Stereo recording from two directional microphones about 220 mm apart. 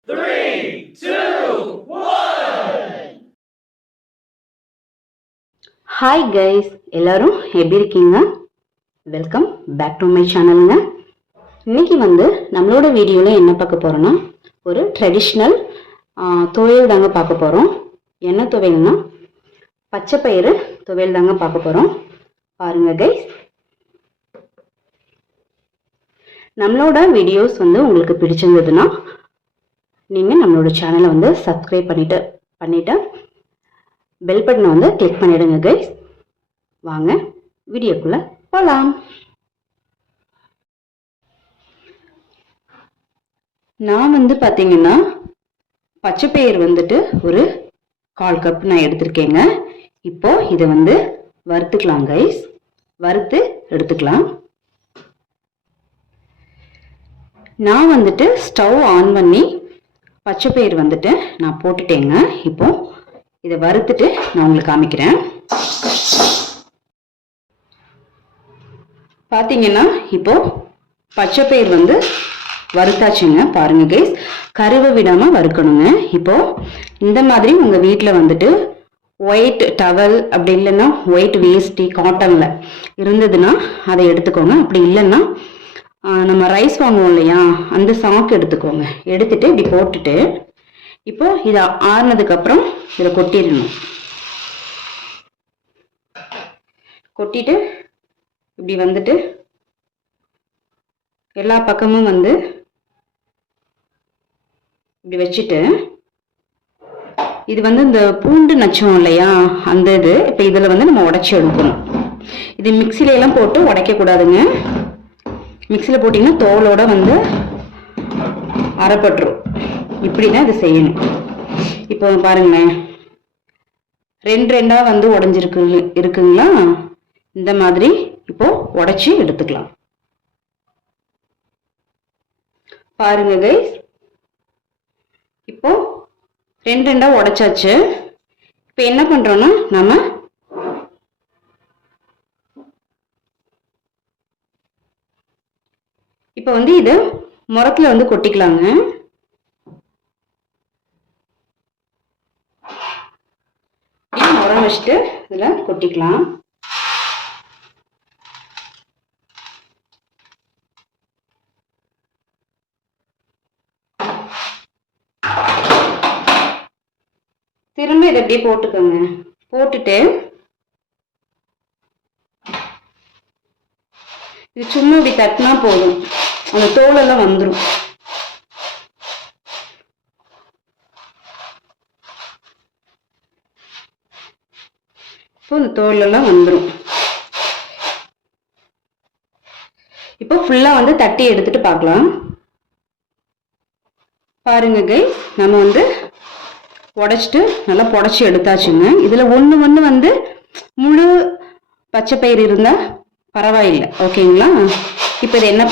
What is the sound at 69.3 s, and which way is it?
Speech, 45° left (ahead or behind).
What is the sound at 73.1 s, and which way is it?
Speech, 45° left (ahead or behind).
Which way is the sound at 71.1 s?
50° left (ahead or behind).